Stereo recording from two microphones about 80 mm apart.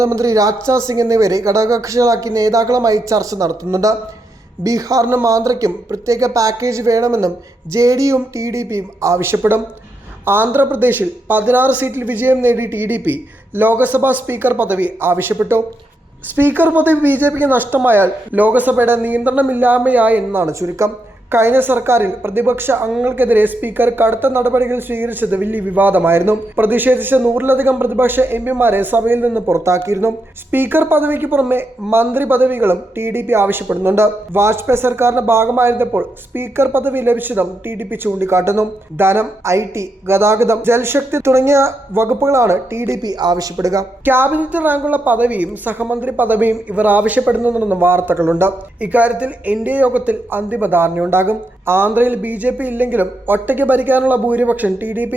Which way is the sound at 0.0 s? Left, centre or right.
Right.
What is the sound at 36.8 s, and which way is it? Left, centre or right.
A man's voice, right.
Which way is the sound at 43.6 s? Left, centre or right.
Right.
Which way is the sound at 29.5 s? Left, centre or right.
Right.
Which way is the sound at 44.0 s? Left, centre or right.
Right.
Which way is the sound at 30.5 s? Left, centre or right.
Right.